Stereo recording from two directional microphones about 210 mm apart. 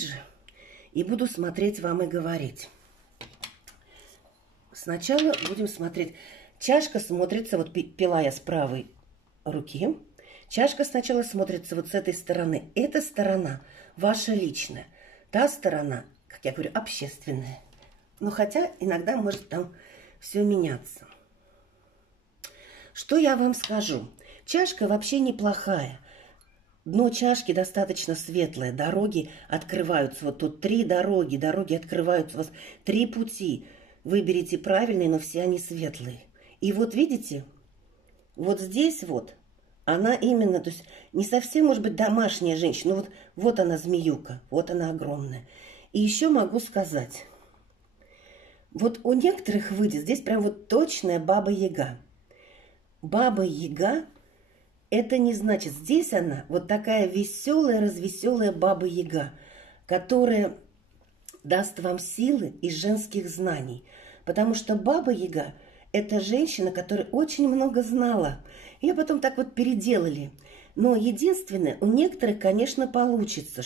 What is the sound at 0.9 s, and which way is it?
Speech, 40° right (ahead or behind).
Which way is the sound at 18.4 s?
50° right (ahead or behind).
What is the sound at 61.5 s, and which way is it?
Speech, 35° right (ahead or behind).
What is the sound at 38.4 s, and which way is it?
Speech, 30° right (ahead or behind).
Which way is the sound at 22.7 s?
45° right (ahead or behind).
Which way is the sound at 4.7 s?
45° right (ahead or behind).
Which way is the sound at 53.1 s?
25° right (ahead or behind).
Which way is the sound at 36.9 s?
35° right (ahead or behind).